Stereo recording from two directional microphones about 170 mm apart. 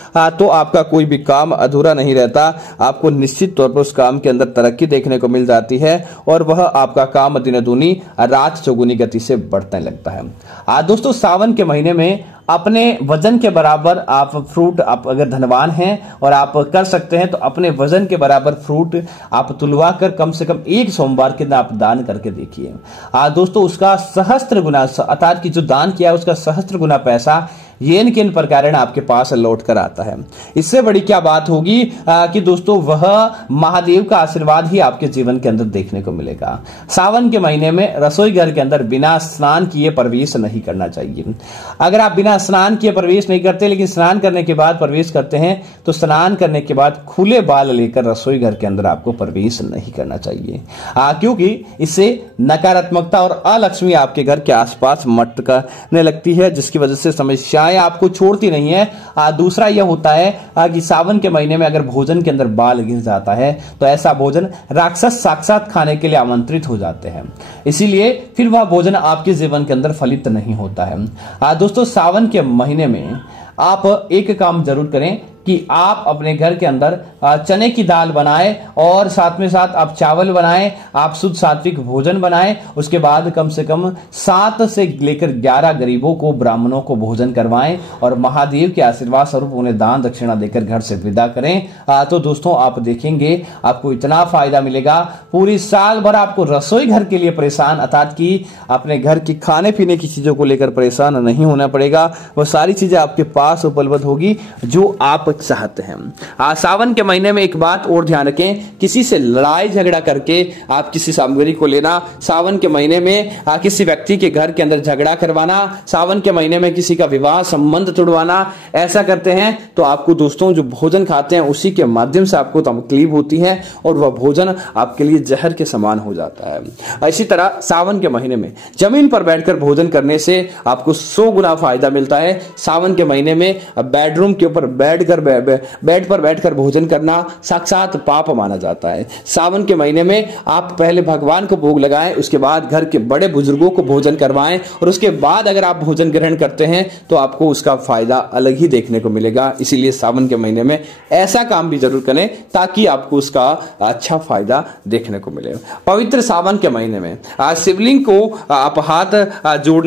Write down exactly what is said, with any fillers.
तो आपका कोई भी काम अधूरा नहीं रहता। आपको निश्चित तौर पर उस काम के अंदर तरक्की देखने को मिल जाती है और वह आपका काम दिन दूनी रात चौगुनी गति से बढ़ने लगता है। आज दोस्तों सावन के महीने में अपने वजन के बराबर आप फ्रूट, आप अगर धनवान हैं और आप कर सकते हैं तो अपने वजन के बराबर फ्रूट आप तुलवा कर कम से कम एक सोमवार के दिन आप दान करके देखिए। आज दोस्तों उसका सहस्त्र गुना, अर्थात कि जो दान किया उसका सहस्त्र गुना पैसा येन के प्रकारेण आपके पास लौट कर आता है। इससे बड़ी क्या बात होगी आ, कि दोस्तों वह महादेव का आशीर्वाद ही आपके जीवन के अंदर देखने को मिलेगा। सावन के महीने में रसोई घर के अंदर बिना स्नान किए प्रवेश नहीं करना चाहिए। अगर आप बिना स्नान किए प्रवेश नहीं करते लेकिन स्नान करने के बाद प्रवेश करते हैं तो स्नान करने के बाद खुले बाल लेकर रसोई घर के अंदर आपको प्रवेश नहीं करना चाहिए, आ, क्योंकि इससे नकारात्मकता और अलक्ष्मी आपके घर के आसपास मटकने लगती है, जिसकी वजह से समस्याएं आपको छोड़ती नहीं है। आ, दूसरा यह होता है आ, कि सावन के महीने में अगर भोजन के अंदर बाल गिर जाता है तो ऐसा भोजन राक्षस साक्षात खाने के लिए आमंत्रित हो जाते हैं, इसीलिए फिर वह भोजन आपके जीवन के अंदर फलित नहीं होता है। आ, दोस्तों सावन के महीने में आप एक काम जरूर करें कि आप अपने घर के अंदर चने की दाल बनाएं और साथ में साथ आप चावल बनाएं, आप शुद्ध सात्विक भोजन बनाएं। उसके बाद कम से कम सात से लेकर ग्यारह गरीबों को, ब्राह्मणों को भोजन करवाएं और महादेव के आशीर्वाद स्वरूप उन्हें दान दक्षिणा देकर घर से विदा करें। तो दोस्तों आप देखेंगे आपको इतना फायदा मिलेगा, पूरी साल भर आपको रसोई घर के लिए परेशान, अर्थात कि अपने घर की खाने पीने की चीजों को लेकर परेशान नहीं होना पड़ेगा। वह सारी चीजें आपके पास उपलब्ध होगी जो आप चाहते हैं। आज सावन के महीने में एक बात और ध्यान रखें, किसी से लड़ाई झगड़ा करके आप किसी सामग्री को लेना, सावन के महीने में आ, किसी व्यक्ति के घर के अंदर झगड़ा करवाना, सावन के महीने में किसी का विवाह संबंध तोड़वाना, ऐसा करते हैं तो आपको दोस्तों जो भोजन खाते हैं उसी के माध्यम से आपको तकलीफ होती है और वह भोजन आपके लिए जहर के समान हो जाता है। इसी तरह सावन के महीने में जमीन पर बैठकर भोजन करने से आपको सौ गुना फायदा मिलता है। सावन के महीने में बेडरूम के ऊपर बैठकर बेड पर बैठकर भोजन करना साक्षात पाप माना जाता है। सावन के महीने में आप पहले भगवान को भोग लगाएं, उसके बाद घर के बड़े बुजुर्गों को भोजन करवाएं और उसके बाद अगर आप भोजन ग्रहण करते हैं तो आपको उसका फायदा अलग ही देखने को मिलेगा। इसीलिए सावन के महीने में ऐसा काम भी जरूर करें ताकि आपको उसका अच्छा फायदा देखने को मिले। पवित्र सावन के महीने में शिवलिंग को आप हाथ जोड़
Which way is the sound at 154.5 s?
10° right (ahead or behind).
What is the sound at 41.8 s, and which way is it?
A man's voice, 20° left (ahead or behind).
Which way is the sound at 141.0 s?
30° right (ahead or behind).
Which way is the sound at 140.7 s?
50° right (ahead or behind).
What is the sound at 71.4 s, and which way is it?
Speech, 25° left (ahead or behind).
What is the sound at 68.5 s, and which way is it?
Speech, 25° left (ahead or behind).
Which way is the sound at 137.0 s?
45° right (ahead or behind).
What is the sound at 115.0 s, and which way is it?
A man's voice, 30° right (ahead or behind).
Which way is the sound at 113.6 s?
60° right (ahead or behind).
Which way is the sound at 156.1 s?
20° right (ahead or behind).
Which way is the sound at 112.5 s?
25° right (ahead or behind).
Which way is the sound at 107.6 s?
15° right (ahead or behind).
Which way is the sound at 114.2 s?
55° right (ahead or behind).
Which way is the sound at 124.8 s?
10° right (ahead or behind).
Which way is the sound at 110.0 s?
55° right (ahead or behind).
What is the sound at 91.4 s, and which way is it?
A man's voice, 25° left (ahead or behind).